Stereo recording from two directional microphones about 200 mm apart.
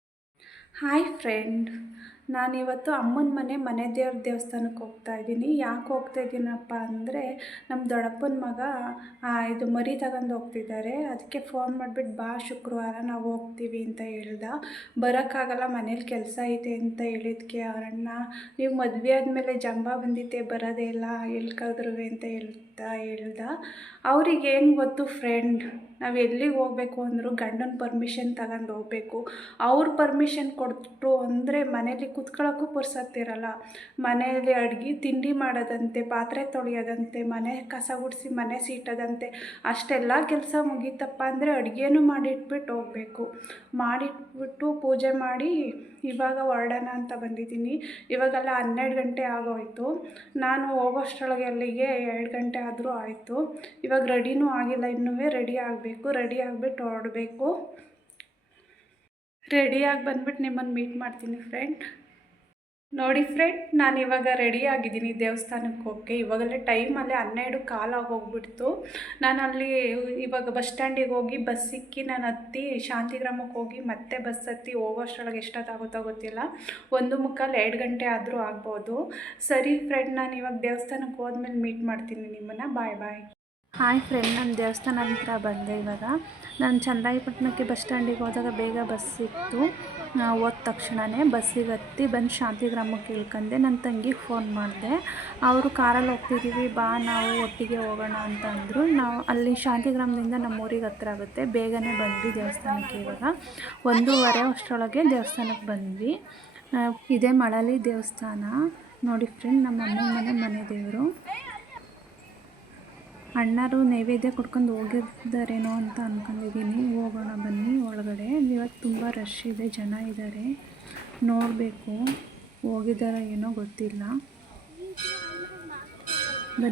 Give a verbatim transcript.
Hi friend, ನಾನಿವತ್ತು ಅಮ್ಮನ ಮನೆ ಮನೆ ದೇವ್ರ ದೇವಸ್ಥಾನಕ್ಕೆ ಹೋಗ್ತಾ ಇದ್ದೀನಿ. ಯಾಕೆ ಹೋಗ್ತಾ ಇದ್ದೀನಪ್ಪ ಅಂದರೆ, ನಮ್ಮ ದೊಡ್ಡಪ್ಪನ ಮಗ ಇದು ಮರಿ ತಗೊಂಡು ಹೋಗ್ತಿದ್ದಾರೆ. ಅದಕ್ಕೆ ಫೋನ್ ಮಾಡಿಬಿಟ್ಟು ಬಾ ಶುಕ್ರವಾರ ನಾವು ಹೋಗ್ತೀವಿ ಅಂತ ಹೇಳ್ದ. ಬರೋಕ್ಕಾಗಲ್ಲ, ಮನೇಲಿ ಕೆಲಸ ಐತೆ ಅಂತ ಹೇಳಿದ್ಕೆ ಅವರಣ್ಣ ನೀವು ಮದುವೆ ಆದಮೇಲೆ ಜಂಬ ಬಂದಿದ್ದೆ ಬರೋದೇ ಇಲ್ಲ, ಎಲ್ಲಿ ಕರೆದ್ರು ಅಂತ ಹೇಳ್ತಾ ಹೇಳ್ದ. ಅವ್ರಿಗೇನು ಗೊತ್ತು ಫ್ರೆಂಡ್, ನಾವು ಎಲ್ಲಿಗೆ ಹೋಗಬೇಕು ಅಂದರೂ ಗಂಡನ ಪರ್ಮಿಷನ್ ತಗೊಂಡು ಹೋಗಬೇಕು. ಅವ್ರ ಪರ್ಮಿಷನ್ ಕೊಟ್ಟರು ಅಂದರೆ ಮನೇಲಿ ಕೂತ್ಕೊಳ್ಳೋಕ್ಕೂ ಪುರ್ಸತ್ತಿರಲ್ಲ. ಮನೆಯಲ್ಲಿ ಅಡುಗೆ ತಿಂಡಿ ಮಾಡೋದಂತೆ, ಪಾತ್ರೆ ತೊಳೆಯೋದಂತೆ, ಮನೆ ಕಸ ಗುಡಿಸಿ ಮನೆ ಸೀಟೋದಂತೆ, ಅಷ್ಟೆಲ್ಲ ಕೆಲಸ ಮುಗೀತಪ್ಪ ಅಂದರೆ ಅಡುಗೆನೂ ಮಾಡಿಟ್ಬಿಟ್ಟು ಹೋಗಬೇಕು. ಮಾಡಿಟ್ಬಿಟ್ಟು ಪೂಜೆ ಮಾಡಿ ಇವಾಗ ಹೊರಡೋಣ ಅಂತ ಬಂದಿದ್ದೀನಿ. ಇವಾಗೆಲ್ಲ ಹನ್ನೆರಡು ಗಂಟೆ ಆಗೋಯಿತು. ನಾನು ಹೋಗೋಷ್ಟರೊಳಗೆ ಅಲ್ಲಿಗೆ ಎರಡು ಗಂಟೆ ಆದರೂ ಆಯಿತು. ಇವಾಗ ರೆಡಿನೂ ಆಗಿಲ್ಲ, ಇನ್ನೂ ರೆಡಿ ಆಗಬೇಕು. ರೆಡಿ ಆಗಿಬಿಟ್ಟು ಹೊರಡಬೇಕು. ರೆಡಿಯಾಗಿ ಬಂದುಬಿಟ್ಟು ನಿಮ್ಮನ್ನು ಮೀಟ್ ಮಾಡ್ತೀನಿ ಫ್ರೆಂಡ್. ನೋಡಿ ಫ್ರೆಂಡ್, ನಾನು ಇವಾಗ ರೆಡಿ ಆಗಿದ್ದೀನಿ ದೇವಸ್ಥಾನಕ್ಕೆ ಹೋಗೋಕ್ಕೆ. ಇವಾಗಲೇ ಟೈಮಲ್ಲೇ ಹನ್ನೆರಡು ಕಾಲಾಗಿ ಹೋಗ್ಬಿಡ್ತು. ನಾನು ಅಲ್ಲಿ ಇವಾಗ ಬಸ್ ಸ್ಟ್ಯಾಂಡಿಗೆ ಹೋಗಿ ಬಸ್ ಸಿಕ್ಕಿ ನಾನು ಹತ್ತಿ ಶಾಂತಿಗ್ರಾಮಕ್ಕೆ ಹೋಗಿ ಮತ್ತೆ ಬಸ್ ಹತ್ತಿ ಹೋಗೋಷ್ಟರೊಳಗೆ ಎಷ್ಟೊತ್ತಾಗುತ್ತೋ ಗೊತ್ತಿಲ್ಲ. ಒಂದು ಮುಕ್ಕಾಲು ಎರಡು ಗಂಟೆ ಆದರೂ ಆಗ್ಬೋದು. ಸರಿ ಫ್ರೆಂಡ್, ನಾನು ಇವಾಗ ದೇವಸ್ಥಾನಕ್ಕೆ ಹೋದ್ಮೇಲೆ ಮೀಟ್ ಮಾಡ್ತೀನಿ ನಿಮ್ಮನ್ನು. ಬಾಯ್ ಬಾಯ್. ಹಾಯ್ ಫ್ರೆಂಡ್, ನಾನು ದೇವಸ್ಥಾನ ಹತ್ರ ಬಂದೆ. ಇವಾಗ ನಾನು ಚಂದ್ರಾಯಪಟ್ಟಣಕ್ಕೆ ಬಸ್ ಸ್ಟ್ಯಾಂಡಿಗೆ ಹೋದಾಗ ಬೇಗ ಬಸ್ ಸಿಕ್ತು. ಹೋದ ತಕ್ಷಣವೇ ಬಸ್ಸಿಗೆ ಹತ್ತಿ ಬಂದು ಶಾಂತಿಗ್ರಾಮಕ್ಕೆ ಇಳ್ಕೊಂಡೆ. ನನ್ನ ತಂಗಿಗೆ ಫೋನ್ ಮಾಡಿದೆ. ಅವರು ಕಾರಲ್ಲಿ ಹೋಗ್ತಿದ್ದೀವಿ ಬಾ ನಾವು ಒಟ್ಟಿಗೆ ಹೋಗೋಣ ಅಂತ ಅಂದರು. ನಾವು ಅಲ್ಲಿ ಶಾಂತಿಗ್ರಾಮದಿಂದ ನಮ್ಮ ಊರಿಗೆ ಹತ್ರ ಆಗುತ್ತೆ. ಬೇಗನೆ ಬಂದ್ವಿ ದೇವಸ್ಥಾನಕ್ಕೆ. ಇವಾಗ ಒಂದೂವರೆ ಅಷ್ಟರೊಳಗೆ ದೇವಸ್ಥಾನಕ್ಕೆ ಬಂದ್ವಿ. ಇದೇ ಮಳಲಿ ದೇವಸ್ಥಾನ. ನೋಡಿ ಫ್ರೆಂಡ್, ನಮ್ಮ ಅಮ್ಮನ ಮನೆ ಮನೆ ದೇವರು. ಅಣ್ಣರು ನೈವೇದ್ಯ ಕೊಡ್ಕೊಂಡು ಹೋಗಿದ್ದಾರೇನೋ ಅಂತ ಅಂದ್ಕೊಂಡಿದ್ದೀನಿ. ಹೋಗೋಣ ಬನ್ನಿ ಒಳಗಡೆ. ಇವತ್ತು ತುಂಬ ರಶ್ ಇದೆ, ಜನ ಇದ್ದಾರೆ. ನೋಡಬೇಕು ಹೋಗಿದ್ದಾರೋ ಏನೋ ಗೊತ್ತಿಲ್ಲ.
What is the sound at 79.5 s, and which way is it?
A woman's voice, 5° left (ahead or behind).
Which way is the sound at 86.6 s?
15° right (ahead or behind).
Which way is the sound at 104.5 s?
10° right (ahead or behind).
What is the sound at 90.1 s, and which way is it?
Speech, 15° right (ahead or behind).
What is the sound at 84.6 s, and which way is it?
Speech, 15° right (ahead or behind).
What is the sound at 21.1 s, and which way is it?
A woman's voice, 5° left (ahead or behind).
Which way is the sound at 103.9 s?
30° left (ahead or behind).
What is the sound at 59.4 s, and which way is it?
Speech, centre (ahead or behind).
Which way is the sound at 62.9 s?
5° left (ahead or behind).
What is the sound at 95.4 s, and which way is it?
Speech, 15° right (ahead or behind).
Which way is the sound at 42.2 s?
5° left (ahead or behind).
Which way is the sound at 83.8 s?
15° right (ahead or behind).